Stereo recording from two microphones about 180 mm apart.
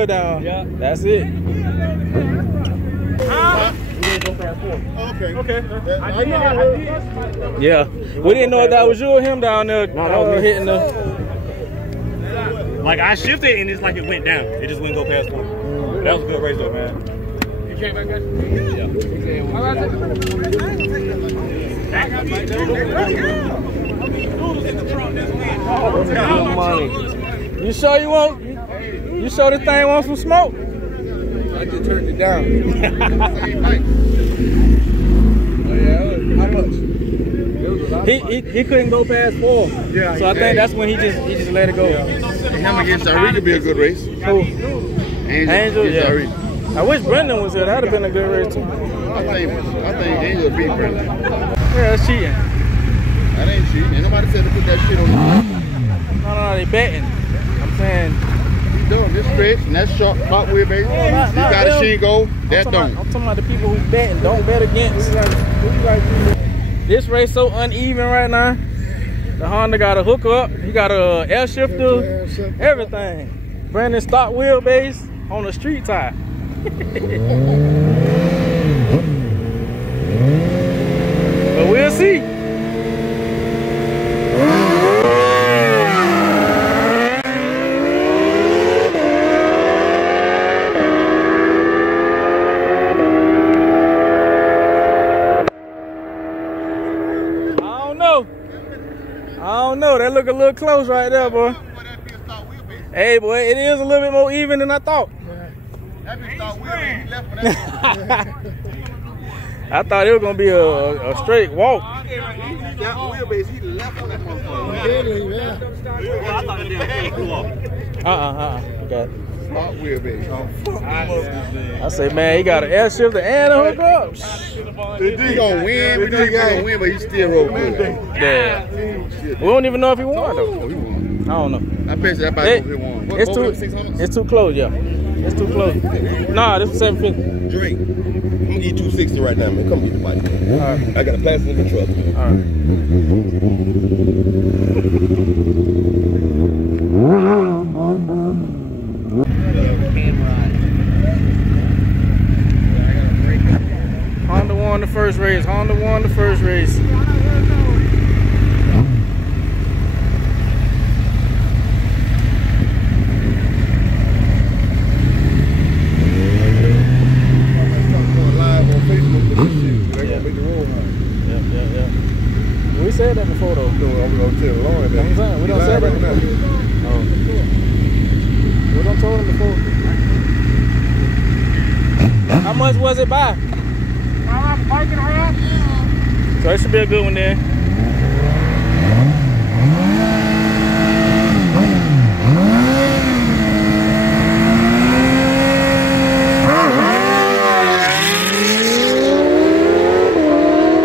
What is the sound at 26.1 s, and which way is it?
Speech, 15° right (ahead or behind).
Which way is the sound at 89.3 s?
5° right (ahead or behind).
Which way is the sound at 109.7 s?
Centre (ahead or behind).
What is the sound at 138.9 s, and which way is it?
Speech, 30° left (ahead or behind).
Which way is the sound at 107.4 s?
25° right (ahead or behind).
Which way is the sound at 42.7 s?
60° left (ahead or behind).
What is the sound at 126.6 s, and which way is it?
A man's voice, 60° left (ahead or behind).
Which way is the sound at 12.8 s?
60° left (ahead or behind).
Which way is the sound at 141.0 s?
35° left (ahead or behind).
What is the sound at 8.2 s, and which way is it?
A man's voice, 35° right (ahead or behind).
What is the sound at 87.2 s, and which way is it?
Vehicle, 10° right (ahead or behind).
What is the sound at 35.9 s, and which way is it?
Vehicle, 65° right (ahead or behind).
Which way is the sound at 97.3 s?
35° right (ahead or behind).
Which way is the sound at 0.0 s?
45° right (ahead or behind).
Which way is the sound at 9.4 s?
5° right (ahead or behind).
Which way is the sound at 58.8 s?
60° left (ahead or behind).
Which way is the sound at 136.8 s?
25° right (ahead or behind).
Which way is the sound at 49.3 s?
65° left (ahead or behind).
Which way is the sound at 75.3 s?
5° left (ahead or behind).